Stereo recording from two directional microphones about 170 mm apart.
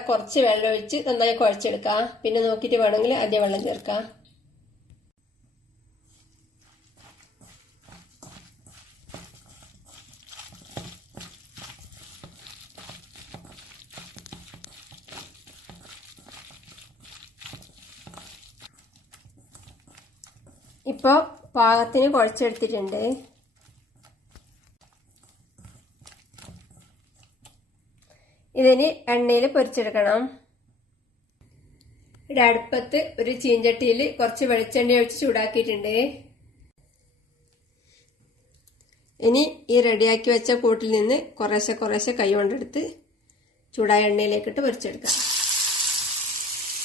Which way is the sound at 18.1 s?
5° right (ahead or behind).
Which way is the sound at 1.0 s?
20° left (ahead or behind).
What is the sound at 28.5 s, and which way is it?
A woman's voice, 10° left (ahead or behind).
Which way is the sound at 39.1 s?
25° left (ahead or behind).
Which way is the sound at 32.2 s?
35° left (ahead or behind).